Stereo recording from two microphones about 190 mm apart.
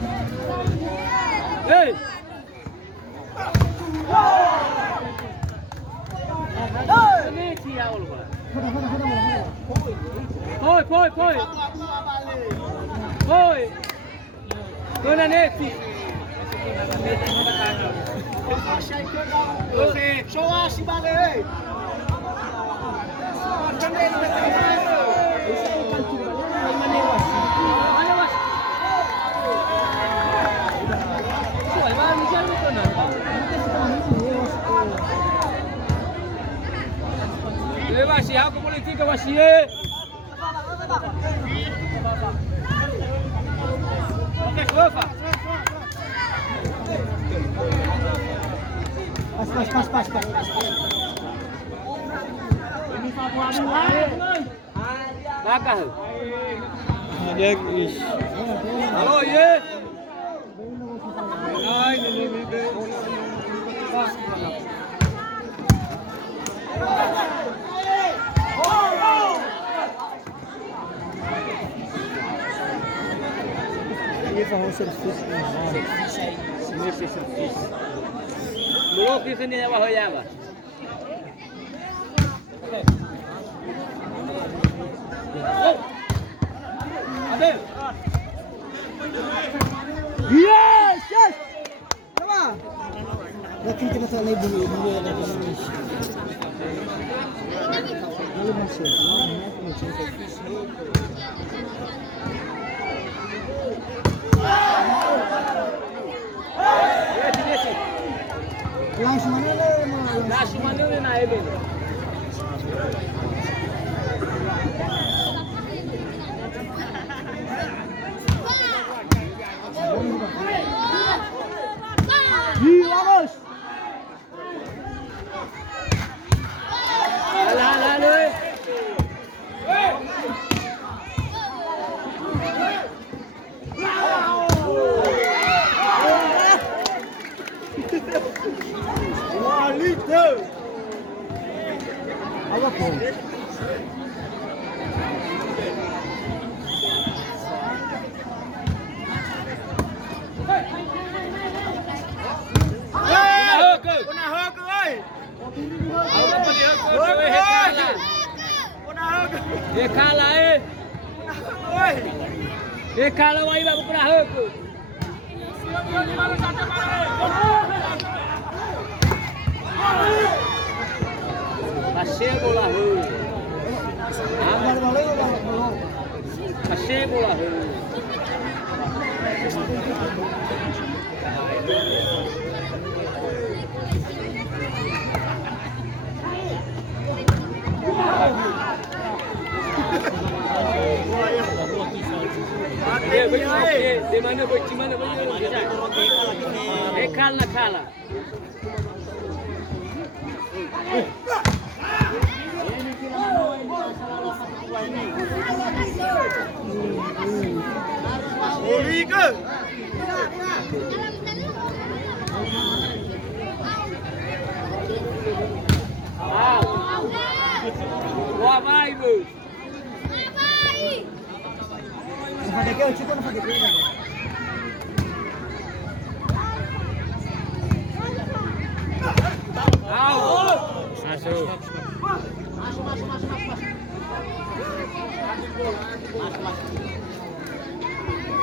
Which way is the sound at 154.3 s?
5° right (ahead or behind).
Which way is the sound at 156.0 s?
40° right (ahead or behind).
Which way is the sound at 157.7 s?
60° right (ahead or behind).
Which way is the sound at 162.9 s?
55° right (ahead or behind).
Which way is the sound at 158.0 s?
40° right (ahead or behind).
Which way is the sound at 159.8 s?
65° right (ahead or behind).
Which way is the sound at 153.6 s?
60° right (ahead or behind).